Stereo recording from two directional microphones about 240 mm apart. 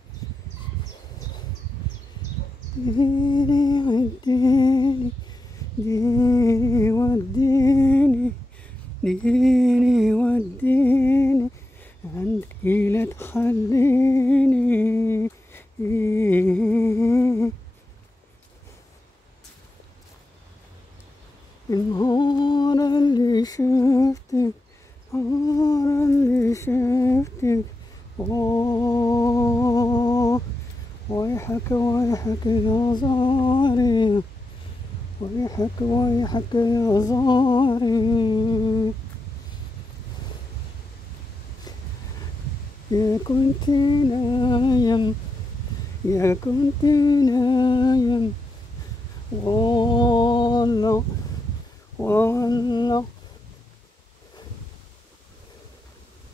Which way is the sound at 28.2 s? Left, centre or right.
Centre.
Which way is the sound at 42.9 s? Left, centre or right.
Centre.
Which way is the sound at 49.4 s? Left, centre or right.
Centre.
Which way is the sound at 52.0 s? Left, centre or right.
Centre.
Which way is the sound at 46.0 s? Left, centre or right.
Centre.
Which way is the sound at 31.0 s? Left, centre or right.
Centre.